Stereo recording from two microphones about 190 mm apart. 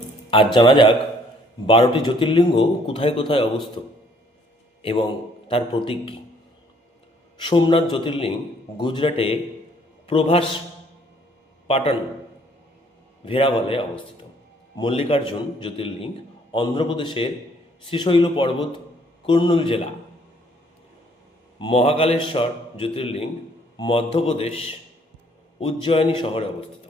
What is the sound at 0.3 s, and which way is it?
A man's voice, 25° left (ahead or behind).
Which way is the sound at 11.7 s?
30° left (ahead or behind).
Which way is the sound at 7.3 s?
25° left (ahead or behind).